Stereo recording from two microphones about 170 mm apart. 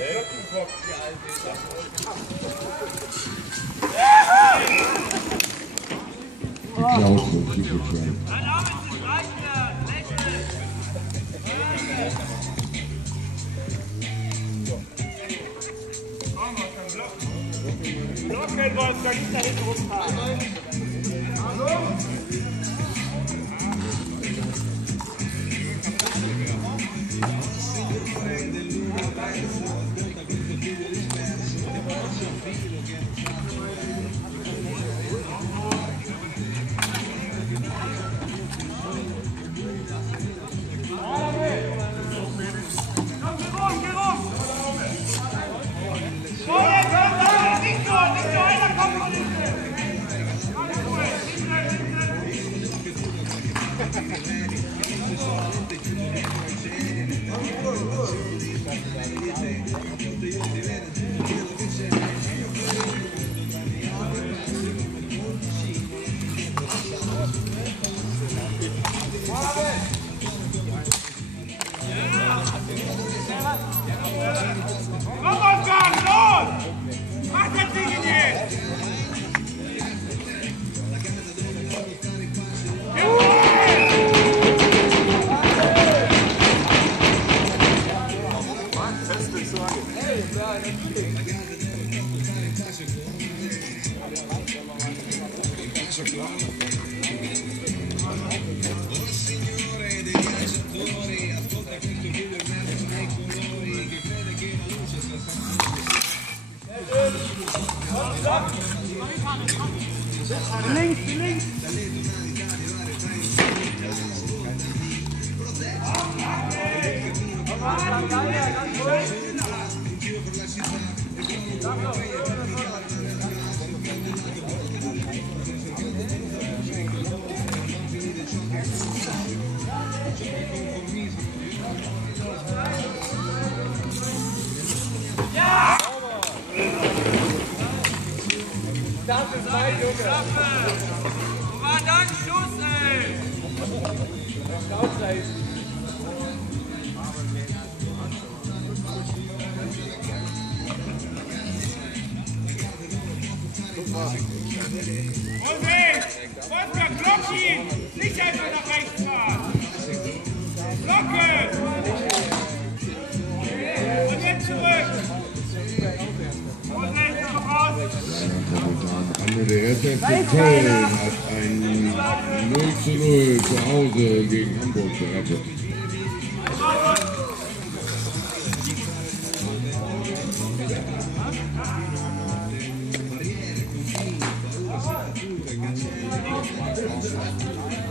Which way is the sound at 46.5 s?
50° right (ahead or behind).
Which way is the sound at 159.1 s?
60° right (ahead or behind).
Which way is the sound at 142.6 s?
55° right (ahead or behind).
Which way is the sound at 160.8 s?
55° right (ahead or behind).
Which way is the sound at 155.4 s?
60° right (ahead or behind).